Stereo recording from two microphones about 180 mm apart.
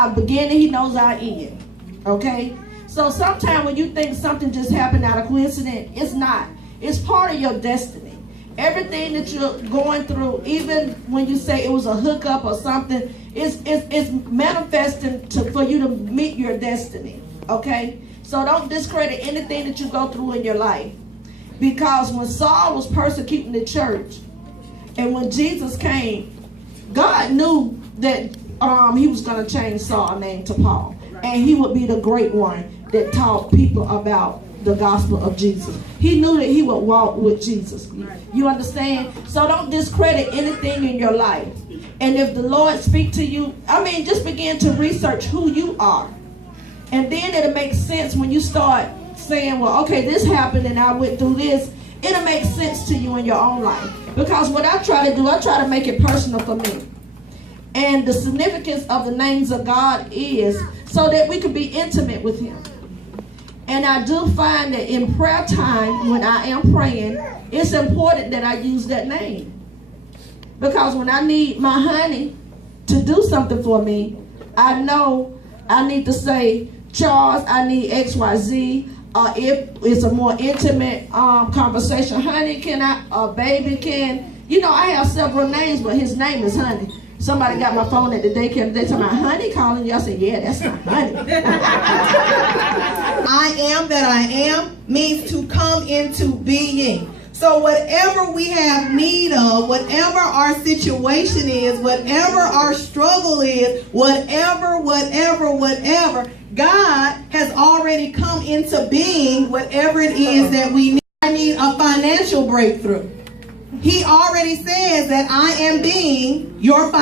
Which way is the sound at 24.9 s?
40° right (ahead or behind).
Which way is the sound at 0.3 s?
40° right (ahead or behind).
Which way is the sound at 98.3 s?
40° right (ahead or behind).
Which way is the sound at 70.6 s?
35° right (ahead or behind).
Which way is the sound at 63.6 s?
35° right (ahead or behind).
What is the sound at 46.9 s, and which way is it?
A woman's voice, 40° right (ahead or behind).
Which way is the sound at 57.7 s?
35° right (ahead or behind).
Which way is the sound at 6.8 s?
40° right (ahead or behind).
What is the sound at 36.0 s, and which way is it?
A woman's voice, 40° right (ahead or behind).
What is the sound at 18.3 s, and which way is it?
A woman's voice, 40° right (ahead or behind).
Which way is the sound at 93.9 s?
35° right (ahead or behind).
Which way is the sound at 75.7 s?
35° right (ahead or behind).